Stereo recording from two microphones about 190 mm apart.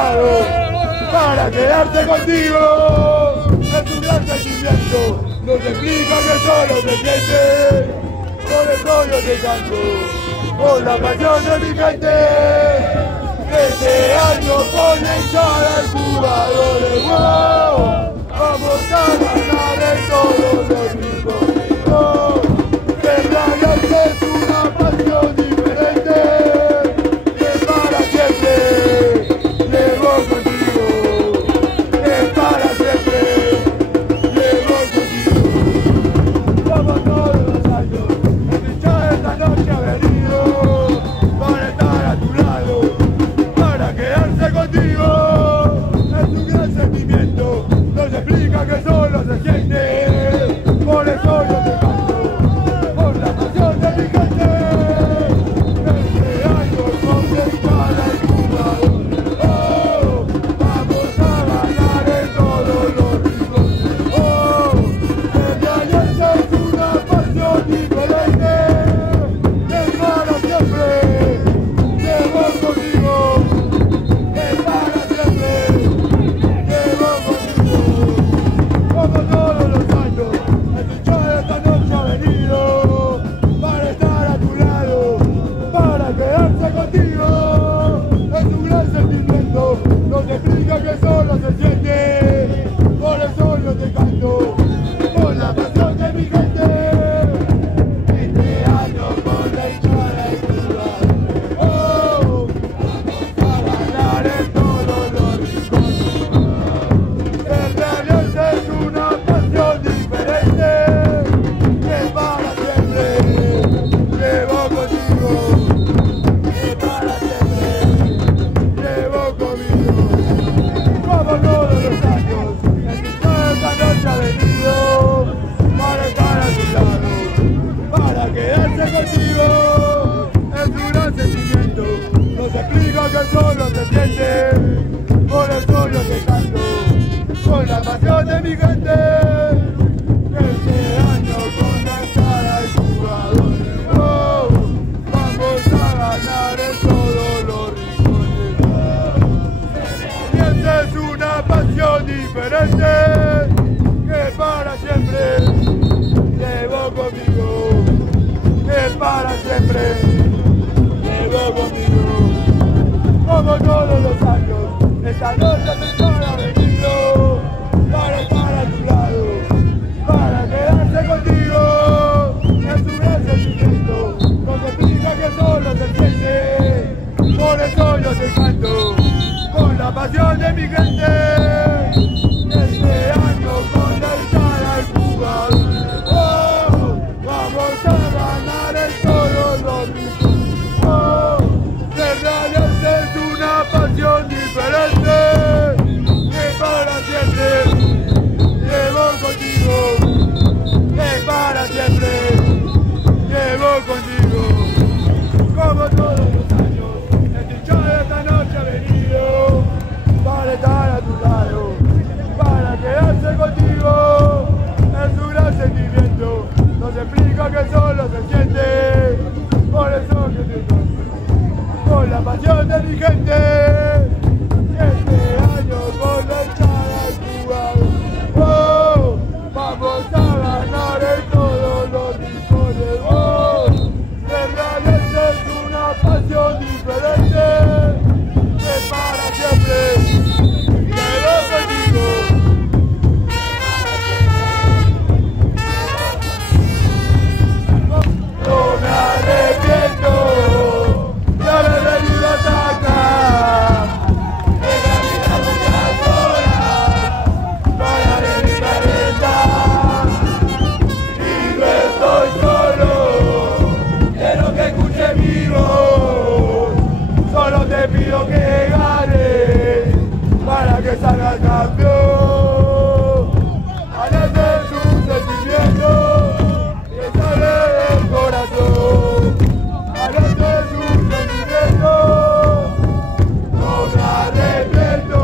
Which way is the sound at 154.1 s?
5° right (ahead or behind).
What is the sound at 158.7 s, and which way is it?
Music, 10° left (ahead or behind).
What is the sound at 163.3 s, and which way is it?
Speech, 10° left (ahead or behind).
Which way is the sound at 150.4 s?
5° right (ahead or behind).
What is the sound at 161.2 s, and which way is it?
Music, 30° left (ahead or behind).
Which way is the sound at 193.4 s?
5° right (ahead or behind).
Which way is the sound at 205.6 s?
15° right (ahead or behind).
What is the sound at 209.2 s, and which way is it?
Music, 30° right (ahead or behind).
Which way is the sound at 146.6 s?
50° right (ahead or behind).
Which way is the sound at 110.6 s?
10° left (ahead or behind).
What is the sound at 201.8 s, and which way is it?
Music, 45° right (ahead or behind).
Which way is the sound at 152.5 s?
10° left (ahead or behind).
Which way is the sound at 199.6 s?
45° right (ahead or behind).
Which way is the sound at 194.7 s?
Centre (ahead or behind).